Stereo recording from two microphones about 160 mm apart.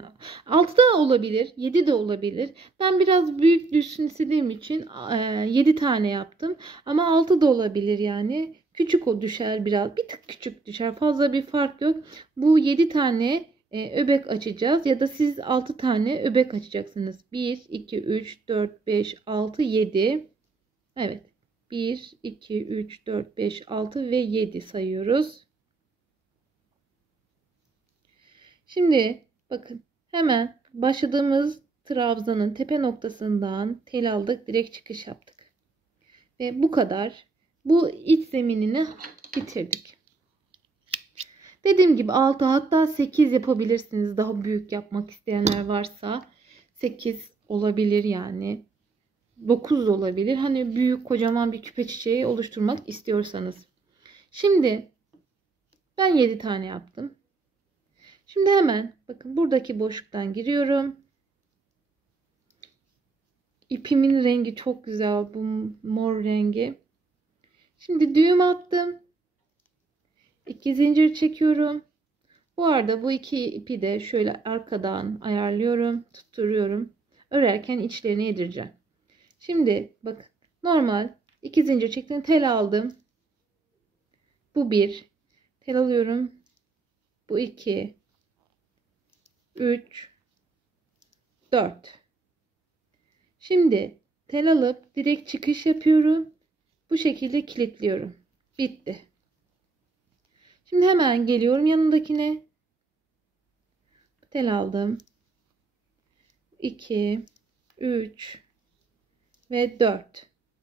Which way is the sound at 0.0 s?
30° right (ahead or behind).